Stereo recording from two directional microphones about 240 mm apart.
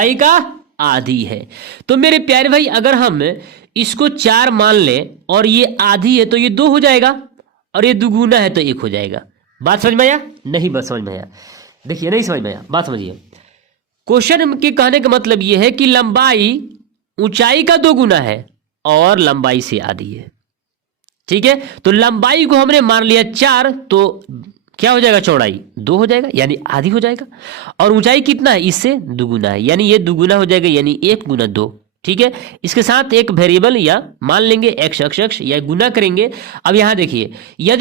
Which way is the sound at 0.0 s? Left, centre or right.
Right.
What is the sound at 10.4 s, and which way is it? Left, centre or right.
Speech, centre.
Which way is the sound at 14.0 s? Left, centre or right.
Right.